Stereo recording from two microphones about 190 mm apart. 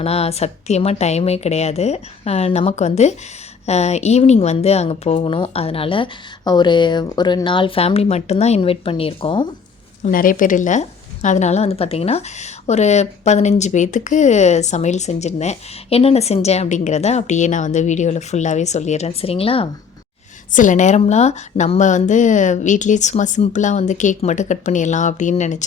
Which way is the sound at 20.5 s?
40° left (ahead or behind).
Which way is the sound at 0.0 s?
30° left (ahead or behind).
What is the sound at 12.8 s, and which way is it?
Speech, 35° left (ahead or behind).